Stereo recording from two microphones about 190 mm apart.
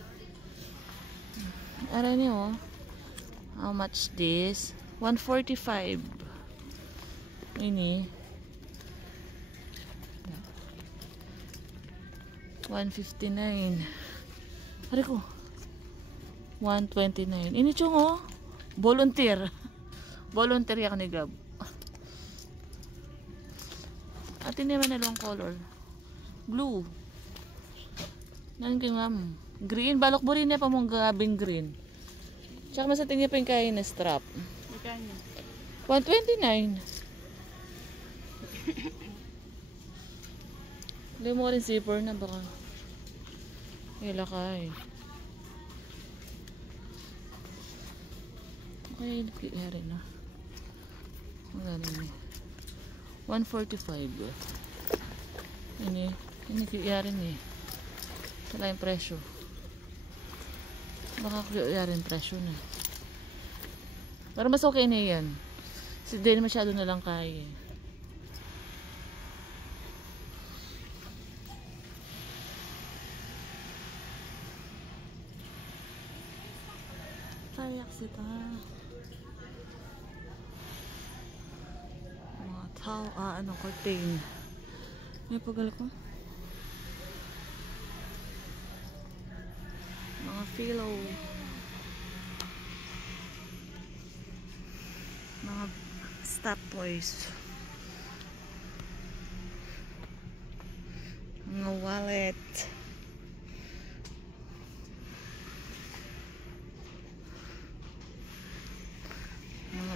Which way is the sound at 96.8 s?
15° right (ahead or behind).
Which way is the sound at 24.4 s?
10° right (ahead or behind).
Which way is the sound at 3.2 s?
20° right (ahead or behind).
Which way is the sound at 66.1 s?
20° right (ahead or behind).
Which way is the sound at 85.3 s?
30° right (ahead or behind).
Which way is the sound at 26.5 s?
20° right (ahead or behind).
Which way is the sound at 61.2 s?
10° right (ahead or behind).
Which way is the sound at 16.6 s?
30° right (ahead or behind).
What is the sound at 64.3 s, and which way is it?
A woman's voice, 25° right (ahead or behind).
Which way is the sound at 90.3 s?
15° right (ahead or behind).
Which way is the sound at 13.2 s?
20° right (ahead or behind).